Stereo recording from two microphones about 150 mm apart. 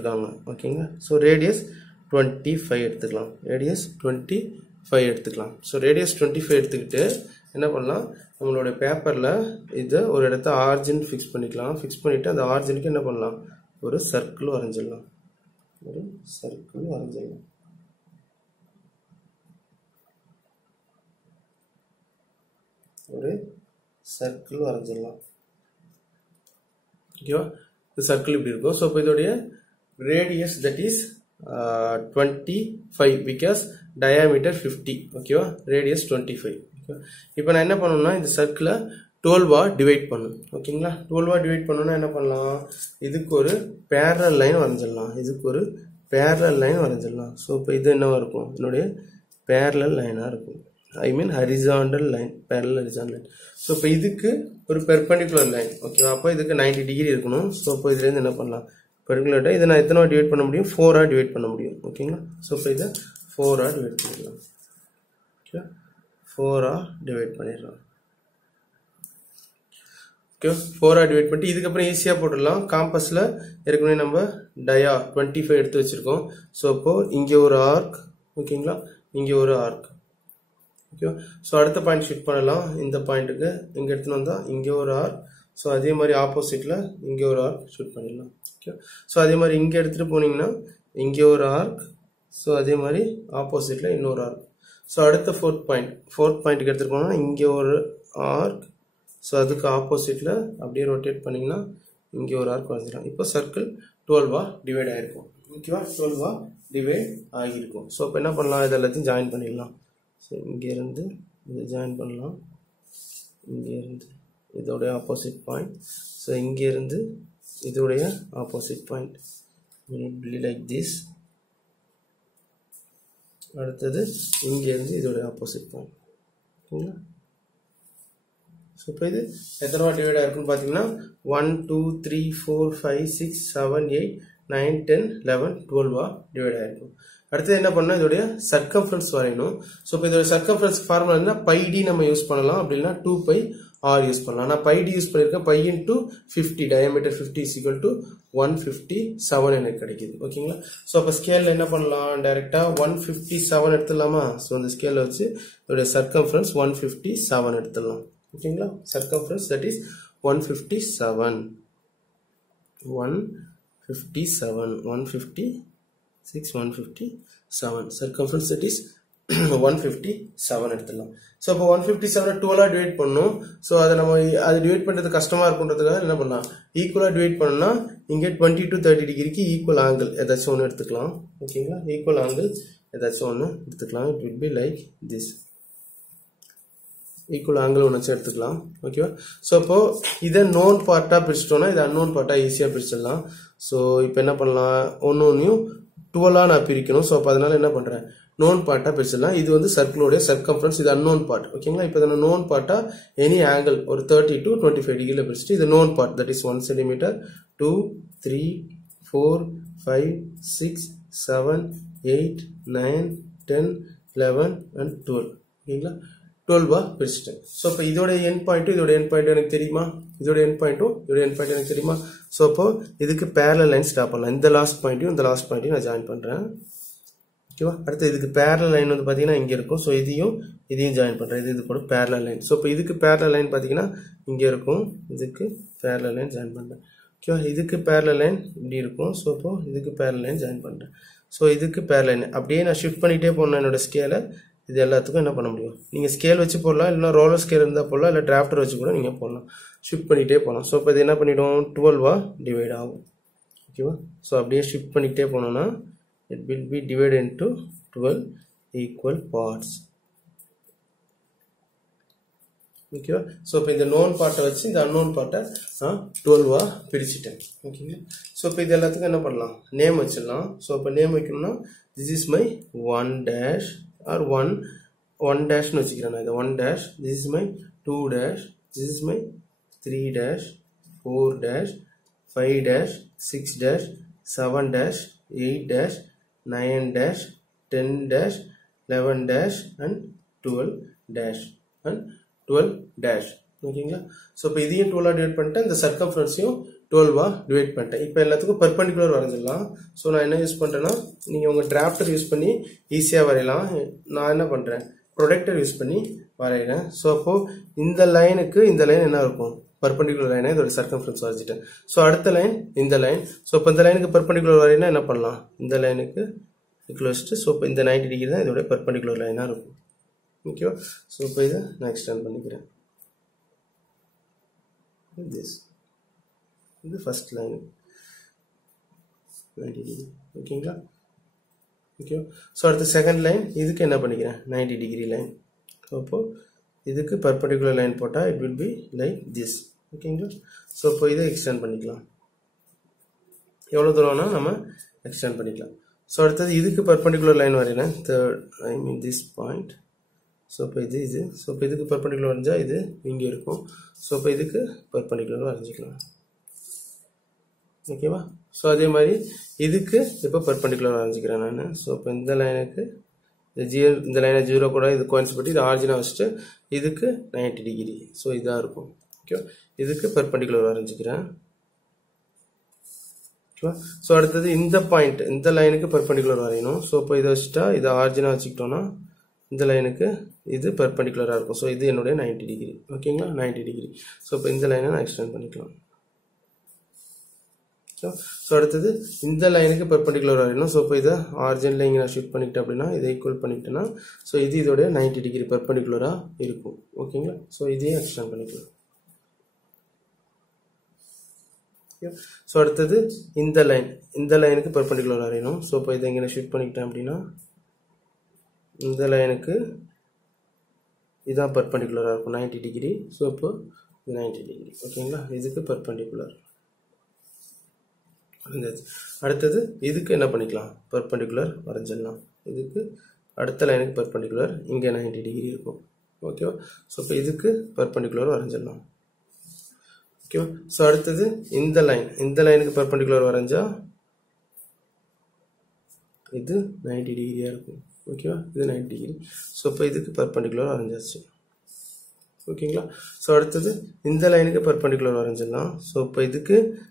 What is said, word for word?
ஓகேங்களா. So radius twenty five எடுத்துக்கலாம். Radius twenty five எடுத்துக்கலாம். ஸோ ரேடியஸ் டுவெண்ட்டி ஃபைவ் எடுத்துக்கிட்டு என்ன பண்ணலாம், நம்மளோட பேப்பரில் இதை ஒரு இடத்த ஆர்ஜின் ஃபிக்ஸ் பண்ணிக்கலாம். ஃபிக்ஸ் பண்ணிவிட்டு அந்த ஆர்ஜினுக்கு என்ன பண்ணலாம், ஒரு சர்க்கிள் வரைஞ்சிடலாம். ஒரு சர்க்கிள் வரைஞ்சிடலாம். ஒரு சர்க்கிள் வரைஞ்சிடலாம். ஓகேவா. இந்த சர்க்கிள் இப்படி இருக்கும். ஸோ இப்போ இதோடைய radius that is twenty five because diameter fifty. ஓகேவா. Radius twenty five. இப்போ நான் என்ன பண்ணணும்னா இந்த சர்க்கிளை டுவெல்வா டிவைட் பண்ணும். ஓகேங்களா. டுவெல்வா டிவைட் பண்ணணும்னா என்ன பண்ணலாம், இதுக்கு ஒரு பேரலல் லைன் வரைஞ்சிடலாம். இதுக்கு ஒரு பேரலல் லைன் வரைஞ்சிடலாம். ஸோ இப்போ இது என்னவா இருக்கும், என்னுடைய பேரலல் லைனாக இருக்கும். ஐ மீன் horizontal line, parallel horizontal line. So இப்போ இதுக்கு ஒரு பெர்பெண்டிகுலர் லைன். ஓகேவா. அப்போ இதுக்கு நைன்டி டிகிரி இருக்கணும். ஸோ இப்போ இதுலேருந்து என்ன பண்ணலாம், பெர்பெண்டிகுலர் இதை நான் எத்தனை டிவைட் பண்ண முடியும், ஃபோராக டிவைட் பண்ண முடியும். ஓகேங்களா. ஸோ இப்போ இதை ஃபோராக டிவைட் பண்ணிடலாம். ஓகே, ஃபோராக டிவைட் பண்ணிடலாம். ஓகே, ஃபோராக டிவைட் பண்ணிட்டு இதுக்கப்புறம் ஈஸியாக போட்டுடலாம். காம்பஸில் ஏற்கனவே நம்ம டயா டுவெண்ட்டி ஃபைவ் எடுத்து வச்சுருக்கோம். ஸோ அப்போது இங்கே ஒரு ஆர்க். ஓகேங்களா. இங்கே ஒரு ஆர்க். ஓகே. ஸோ அடுத்த பாயிண்ட் ஷிஃப்ட் பண்ணலாம். இந்த பாயிண்ட்டுக்கு இங்கே எடுத்துன்னு வந்தால் இங்கே ஒரு ஆர்க். ஸோ அதே மாதிரி ஆப்போசிட்டில் இங்கே ஒரு ஆர்க் ஷூட் பண்ணிடலாம். ஓகே. ஸோ அதே மாதிரி இங்கே எடுத்துகிட்டு போனீங்கன்னா இங்கே ஒரு ஆர்க். ஸோ அதே மாதிரி ஆப்போசிட்டில் இன்னொரு ஆர்க். ஸோ அடுத்த ஃபோர்த் பாயிண்ட் ஃபோர்த் பாயிண்ட்டுக்கு எடுத்துகிட்டு போனால் இங்கே ஒரு ஆர்க். ஸோ அதுக்கு ஆப்போசிட்டில் அப்படியே ரொட்டேட் பண்ணிங்கன்னா இங்கே ஒரு ஆர்க் வந்துடலாம். இப்போ சர்க்கிள் டுவெல்வா டிவைட் ஆகிருக்கும். ஓகேவா. டுவெல்வா டிவைட் ஆகியிருக்கும். ஸோ இப்போ என்ன பண்ணலாம், இது எல்லாத்தையும் ஜாயின் பண்ணிடலாம். ஸோ இங்கேருந்து இதை ஜாயின் பண்ணலாம். இங்கேருந்து இதோடைய ஆப்போசிட் பாயிண்ட். ஸோ இங்கேருந்து இதோடைய ஆப்போசிட் பாயிண்ட் லைக் திஸ். அடுத்தது இங்கேருந்து இதோடைய ஆப்போசிட் பாயிண்ட். ஓகேங்களா. ஸோ இப்போ இது எத்தனை வாட்டி டிவைட் ஆகிருக்குன்னு பார்த்தீங்கன்னா one two three four five six seven eight nine ten eleven டுவெல்வா divide ஆகிருக்கும். அடுத்தது என்ன பண்ணால் இதோடைய சர்க்கம்ஃபரன்ஸ் வரையணும். ஸோ இப்போ இதோட சர்க்கம்ஃபரன்ஸ் ஃபார்முலா இருந்தால் பை டி நம்ம யூஸ் பண்ணலாம். அப்படின்னா டூ பை ஆர் யூஸ் பண்ணலாம். நான் பை டி யூஸ் பண்ணியிருக்கேன். By into fifty diameter fifty is equal to one fifty seven எனக்கு கிடைக்குது. ஓகேங்களா. ஸோ அப்போ ஸ்கேலில் என்ன பண்ணலாம், டைரெக்டாக ஒன் ஃபிஃப்டி செவன் எடுத்துடலாமா. ஸோ அந்த ஸ்கேலில் வச்சு இதோடைய சர்க்கம்ஃபரன்ஸ் ஒன் ஃபிஃப்டி செவன் எடுத்துடலாம். ஓகேங்களா. Circumference that is one fifty seven one fifty seven one fifty six one fifty seven circumference that is one fifty seven எடுத்துடலாம். ஸோ இப்போ ஒன் ஃபிஃப்டி செவனை டுவெலாக டிவைட் பண்ணணும். So அதை நம்ம அது டிவைட் பண்ணுறது கஷ்டமாக இருக்குன்றதுக்காக என்ன பண்ணலாம், ஈக்குவலாக டிவைட் பண்ணோம்னா இங்கே டுவெண்ட்டி டு தேர்ட்டி டிகிரிக்கு ஈக்குவல் ஆங்கிள் ஏதாச்சும் ஒன்று எடுத்துக்கலாம். ஓகேங்களா. ஈக்குவல் ஆங்கிள் ஏதாச்சும் ஒன்று எடுத்துக்கலாம். It will be like this. Equal angle ஒன்று வச்சு எடுத்துக்கலாம். ஓகேவா. ஸோ இப்போ இதை நோன் பார்ட்டாக பிரிச்சிட்டோம்னா இதை அன்னோன் பார்ட்டாக ஈஸியாக பிரிச்சிடலாம். ஸோ இப்போ என்ன பண்ணலாம், ஒன்று ஒன்றையும் டுவெலாக நான் பிரிக்கணும். ஸோ அப்போ அதனால என்ன பண்ணுறேன், நோன் பார்ட்டாக பிரிச்சிடலாம். இது வந்து சர்க்கிளோடைய சர்க்கம்ஃபரன்ஸ், இது அன்னோன் பார்ட். ஓகேங்களா. இப்போ இதை நோன் பார்ட்டாக எனி ஆங்கிள் ஒரு தேர்ட்டி டு டுவெண்ட்டி ஃபைவ் டிகிரியில் பிரிச்சுட்டு இது known part that is one centimetre two three four five six seven eight nine ten eleven and twelve. ஓகேங்களா. டுவெல்வா பிரிச்சுட்டேன். ஸோ இப்போ இதோட என் பாயிண்ட்டும் இதோட என் பாயிண்ட் எனக்கு தெரியுமா, இதோட என் பாயிண்ட்டும் இதோட என் பாயிண்ட் எனக்கு தெரியுமா. ஸோ அப்போ இதுக்கு பேரலல் லைன் ஸ்டாப் பண்ணலாம். இந்த லாஸ்ட் பாயிண்ட்டையும் இந்த லாஸ்ட் பாயிண்ட்டையும் நான் ஜாயின் பண்ணுறேன். ஓகேவா? அடுத்து இதுக்கு பேரலல் லைன் வந்து பார்த்தீங்கன்னா இங்கே இருக்கும். ஸோ இதையும் இதையும் ஜாயின் பண்ணுறேன். இது இது கூட பேரலல் லைன். ஸோ இப்போ இதுக்கு பேரலல் லைன் பார்த்தீங்கன்னா இங்கே இருக்கும். இதுக்கு பேரலல் லைன் ஜாயின் பண்ணுறேன். ஓகேவா? இதுக்கு பேரலல் லைன் இப்படி இருக்கும். ஸோ இப்போ இதுக்கு பேரலல் லைன் ஜாயின் பண்ணுறேன். ஸோ இதுக்கு பேரலல் லைன் அப்படியே நான் ஷிஃப்ட் பண்ணிகிட்டே போனேன் என்னோடய ஸ்கேலை. இது எல்லாத்துக்கும் என்ன பண்ண முடியும், நீங்கள் ஸ்கேல் வச்சு போடலாம், இல்லைனா ரோலர் ஸ்கேல் இருந்தால் போடலாம், இல்லை டிராஃப்டர் வச்சு கூட நீங்கள் போடலாம். ஷிஃப்ட் பண்ணிகிட்டே போகலாம். ஸோ இப்போ இது என்ன பண்ணிவிடும், டுவெல்வாக டிவைட் ஆகும். ஓகேவா? ஸோ அப்படியே ஷிஃப்ட் பண்ணிகிட்டே போனோன்னா it will be divided into twelve equal parts. ஓகேவா? ஸோ இப்போ இந்த நோன் பார்ட்டை வச்சு இந்த அன்னோன் பார்ட்டை நான் டுவெல்வாக பிரிச்சுட்டேன். ஓகேங்களா? ஸோ இப்போ இது எல்லாத்துக்கும் என்ன பண்ணலாம், நேம் வச்சிடலாம். ஸோ இப்போ நேம் வைக்கணும்னா this is my one dash R one one டேஷ்னு வச்சுக்கிறேன் நான். இது one dash, this is my two dash, this is my three dash, four dash, five dash, six dash, seven dash, eight dash, nine dash, ten dash, eleven dash and twelve dash and twelve dash. ஓகேங்களா? So இப்போ இதையும் டுவெல்வாக divide பண்ணிட்டேன், இந்த சர்க்கம்ஃபரன்ஸையும் டுவெல்வாக divide பண்ணிட்டேன். இப்போ எல்லாத்துக்கும் perpendicular வரைஞ்சிடலாம். So நான் என்ன யூஸ் பண்ணுறேன்னா, நீங்கள் உங்கள் டிராஃப்டர் யூஸ் பண்ணி ஈஸியாக வரையலாம். நான் என்ன பண்ணுறேன், ப்ரொடெக்டர் யூஸ் பண்ணி வரைகிறேன். ஸோ அப்போது இந்த லைனுக்கு இந்த லைன் என்ன இருக்கும், பெர்பெண்டிகுலர் லைனை இதோட சர்க்கம்ஃபரன்ஸ் வரைஞ்சிட்டேன். ஸோ அடுத்த லைன் இந்த லைன். ஸோ இப்போ இந்த லைனுக்கு பெர்பெண்டிகுலர் வரையினா என்ன பண்ணலாம், இந்த லைனுக்கு ஈக்குவல்ஸ்ட்டு. ஸோ இப்போ இந்த நைன்டி டிகிரி தான் இதோட பெர்பெண்டிகுலர் லைனாக இருக்கும். ஓகேவா? ஸோ இப்போ இதை நான் எக்ஸ்டெண்ட் பண்ணிக்கிறேன். திஸ் இது ஃபர்ஸ்ட் லைன் நைன்டி டிகிரி. ஓகேங்களா? ஓகேவா? ஸோ அடுத்த செகண்ட் லைன், இதுக்கு என்ன பண்ணிக்கிறேன், நைன்டி டிகிரி லைன். ஸோ அப்போது இதுக்கு பெர்பெண்டிகுலர் லைன் போட்டால் it will be like this. ஓகேங்களா? ஸோ இப்போ இதை எக்ஸ்டெண்ட் பண்ணிக்கலாம். எவ்வளோ தூரம்னா நம்ம எக்ஸ்டெண்ட் பண்ணிக்கலாம். ஸோ அடுத்தது இதுக்கு பெர்பெண்டிகுலர் லைன் வரைகிறேன். Third I mean this point. So இப்போ இது இது ஸோ இப்போ இதுக்கு பெர்பெண்டிகுலர் வரைஞ்சால் இது இங்கே இருக்கும். ஸோ இப்போ இதுக்கு பெர்பெண்டிகுலர் வரைஞ்சிக்கலாம். ஓகேவா? ஸோ அதே மாதிரி இதுக்கு இப்போ பெர்பெண்டிகுலர் வரைஞ்சிக்கிறேன் நான். ஸோ இப்போ இந்த லைனுக்கு இந்த ஜீரோ, இந்த லைனை ஜீரோ கூட இது கோயின்ஸ் பற்றி இது ஆர்ஜினாக வச்சுட்டு இதுக்கு நைன்டி டிகிரி. ஸோ இதாக இருக்கும். ஓகேவா? இதுக்கு பெர்பெண்டிகுலர் வரைஞ்சிக்கிறேன். ஓகேவா? ஸோ அடுத்தது இந்த பாயிண்ட், இந்த லைனுக்கு பெர்பெண்டிகுலர் வரையணும். ஸோ இப்போ இதை வச்சுட்டா இதை ஆர்ஜினாக வச்சுக்கிட்டோன்னா இந்த லைனுக்கு இது பெர்பெண்டிகுலராக இருக்கும். ஸோ இது என்னுடைய நைன்டி டிகிரி. ஓகேங்களா? Ninety degree. ஸோ இப்போ இந்த லைனை நான் எக்ஸ்டெண்ட் பண்ணிக்கலாம். ஸோ அடுத்தது இந்த லைனுக்கு பெர்பெண்டிகுலர் வரையணும். ஸோ இப்போ இதை ஆர்ஜினில் இங்கே நான் ஷிஃப்ட் பண்ணிக்கிட்டேன் அப்படின்னா இதை ஈக்குவல் பண்ணிக்கிட்டேன்னா ஸோ இது இதோடைய நைன்டி டிகிரி பெர்பெண்டிகுலராக இருக்கும். ஓகேங்களா? ஸோ இதையும் எக்ஸ்டெண்ட் பண்ணிக்கலாம். ஸோ அடுத்தது இந்த லைன், இந்த லைனுக்கு பெர்பெண்டிகுலர் வரையணும். ஸோ இப்போ இதை இங்கே நான் ஷிஃப்ட் பண்ணிக்கிட்டேன் அப்படின்னா இந்த லைனுக்கு இதான் பெர்பெண்டிகுலராக இருக்கும், நைன்டி டிகிரி. ஸோ இப்போ இது நைன்டி டிகிரி. ஓகேங்களா? இதுக்கு பெர்பெண்டிகுலர். அடுத்தது இதுக்கு என்ன பண்ணிக்கலாம், பெர்பெண்டிகுலர் வரைஞ்சிடலாம். இதுக்கு அடுத்த லைனுக்கு பெர்பெண்டிகுலர் இங்கே நைன்டி டிகிரி இருக்கும். ஓகேவா? ஸோ இப்போ இதுக்கு பெர்பெண்டிகுலர் வரைஞ்சிடலாம். ஓகேவா? ஸோ அடுத்தது இந்த லைன், இந்த லைனுக்கு பெர்பெண்டிகுலர் வரைஞ்சா இது நைன்டி டிகிரியாக இருக்கும். ஓகேவா? இது நைன்டி டிகிரி. ஸோ இப்போ இதுக்கு பெர்பெண்டிகுலர் வரைஞ்சாச்சு. ஓகேங்களா? ஸோ அடுத்தது இந்த லைனுக்கு பெர்பெண்டிகுலர் வரைஞ்சிடலாம். ஸோ இப்போ இதுக்கு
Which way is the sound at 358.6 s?
10° left (ahead or behind).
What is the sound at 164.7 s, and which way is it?
Speech, 40° left (ahead or behind).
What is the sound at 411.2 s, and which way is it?
Speech, 15° left (ahead or behind).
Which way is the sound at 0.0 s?
10° right (ahead or behind).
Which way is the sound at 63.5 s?
20° left (ahead or behind).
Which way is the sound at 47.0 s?
15° left (ahead or behind).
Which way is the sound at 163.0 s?
25° left (ahead or behind).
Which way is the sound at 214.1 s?
30° left (ahead or behind).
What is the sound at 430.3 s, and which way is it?
Speech, 15° left (ahead or behind).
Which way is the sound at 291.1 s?
20° left (ahead or behind).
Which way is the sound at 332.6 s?
25° left (ahead or behind).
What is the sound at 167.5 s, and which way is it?
Speech, 25° left (ahead or behind).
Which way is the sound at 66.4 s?
Centre (ahead or behind).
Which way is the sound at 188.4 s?
25° left (ahead or behind).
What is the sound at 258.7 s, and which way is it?
Speech, 5° left (ahead or behind).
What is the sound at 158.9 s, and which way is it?
Speech, centre (ahead or behind).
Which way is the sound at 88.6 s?
10° left (ahead or behind).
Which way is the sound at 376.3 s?
15° left (ahead or behind).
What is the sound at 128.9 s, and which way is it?
Speech, 25° left (ahead or behind).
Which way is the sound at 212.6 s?
30° left (ahead or behind).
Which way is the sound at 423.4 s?
10° left (ahead or behind).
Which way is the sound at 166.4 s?
45° left (ahead or behind).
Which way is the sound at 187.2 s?
25° left (ahead or behind).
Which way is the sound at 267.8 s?
Centre (ahead or behind).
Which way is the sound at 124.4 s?
35° left (ahead or behind).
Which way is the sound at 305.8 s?
30° left (ahead or behind).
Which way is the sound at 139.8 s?
35° left (ahead or behind).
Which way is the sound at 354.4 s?
Centre (ahead or behind).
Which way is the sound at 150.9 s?
40° left (ahead or behind).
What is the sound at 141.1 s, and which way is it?
Speech, 30° left (ahead or behind).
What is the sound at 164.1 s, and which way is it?
Speech, 35° left (ahead or behind).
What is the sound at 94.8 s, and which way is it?
Speech, 20° left (ahead or behind).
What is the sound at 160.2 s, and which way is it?
Speech, 25° left (ahead or behind).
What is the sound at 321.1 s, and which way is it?
Speech, 25° left (ahead or behind).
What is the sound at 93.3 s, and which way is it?
Speech, 20° left (ahead or behind).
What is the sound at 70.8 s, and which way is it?
A man's voice, 5° left (ahead or behind).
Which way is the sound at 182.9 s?
15° left (ahead or behind).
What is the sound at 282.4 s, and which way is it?
Speech, 15° left (ahead or behind).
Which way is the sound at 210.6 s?
25° left (ahead or behind).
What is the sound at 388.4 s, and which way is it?
Speech, 15° left (ahead or behind).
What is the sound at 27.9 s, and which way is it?
Speech, 15° left (ahead or behind).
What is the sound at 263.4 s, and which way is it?
Speech, 30° left (ahead or behind).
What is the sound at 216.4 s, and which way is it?
Speech, 25° left (ahead or behind).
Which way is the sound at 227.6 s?
20° left (ahead or behind).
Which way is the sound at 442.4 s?
5° left (ahead or behind).